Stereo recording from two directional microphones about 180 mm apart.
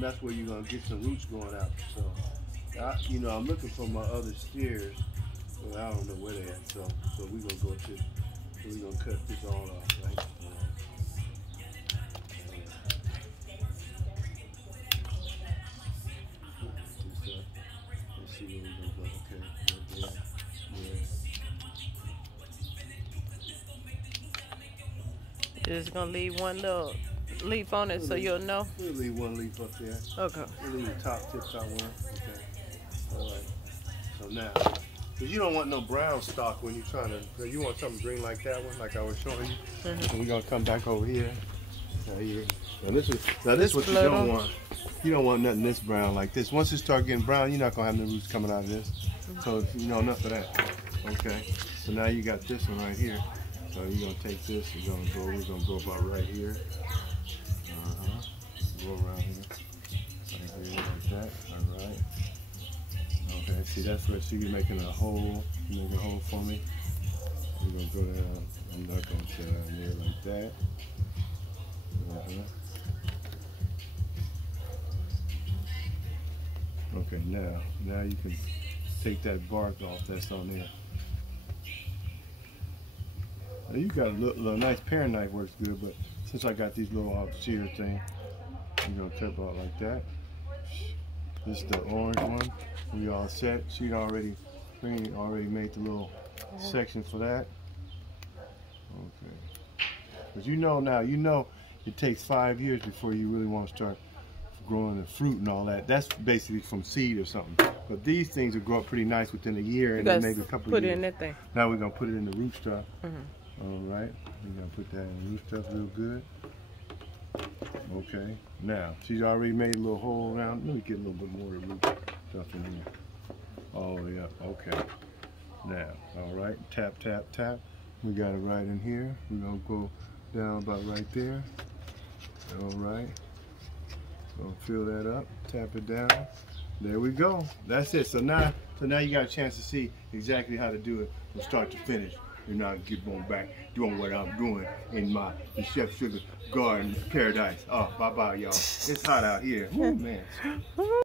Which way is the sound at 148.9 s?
15° left (ahead or behind).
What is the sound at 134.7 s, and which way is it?
Speech, 50° left (ahead or behind).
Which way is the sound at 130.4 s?
50° left (ahead or behind).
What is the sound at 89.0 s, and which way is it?
Speech, 40° left (ahead or behind).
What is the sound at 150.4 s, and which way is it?
Speech, centre (ahead or behind).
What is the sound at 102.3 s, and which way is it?
Speech, 30° left (ahead or behind).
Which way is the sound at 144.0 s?
25° left (ahead or behind).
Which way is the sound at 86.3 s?
40° left (ahead or behind).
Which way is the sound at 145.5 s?
25° left (ahead or behind).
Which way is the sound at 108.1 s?
30° left (ahead or behind).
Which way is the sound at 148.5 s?
Centre (ahead or behind).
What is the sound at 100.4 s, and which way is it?
Speech, 35° left (ahead or behind).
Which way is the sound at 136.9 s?
50° left (ahead or behind).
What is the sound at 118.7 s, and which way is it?
Speech, 35° left (ahead or behind).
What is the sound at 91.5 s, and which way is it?
Speech, 45° left (ahead or behind).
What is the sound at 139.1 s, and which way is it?
Speech, 25° left (ahead or behind).